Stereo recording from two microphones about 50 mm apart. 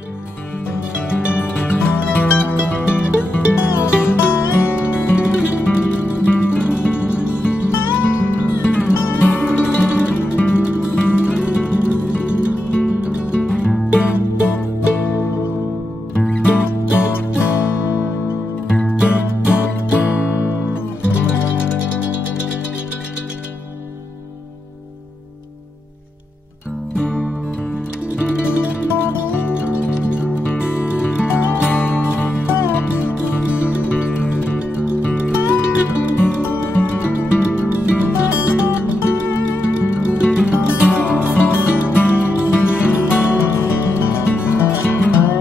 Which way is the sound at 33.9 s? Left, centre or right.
Centre.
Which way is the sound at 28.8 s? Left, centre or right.
Left.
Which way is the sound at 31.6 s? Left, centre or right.
Left.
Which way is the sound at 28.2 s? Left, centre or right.
Right.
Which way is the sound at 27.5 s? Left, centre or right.
Left.